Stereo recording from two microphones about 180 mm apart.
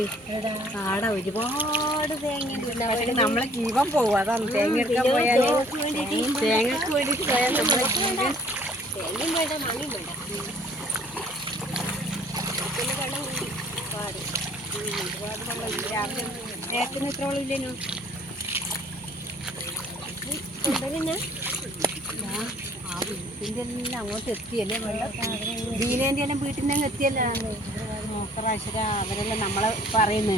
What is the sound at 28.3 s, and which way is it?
Speech, 40° left (ahead or behind).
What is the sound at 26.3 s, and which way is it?
Speech, 45° right (ahead or behind).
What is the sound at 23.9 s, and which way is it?
Speech, 5° right (ahead or behind).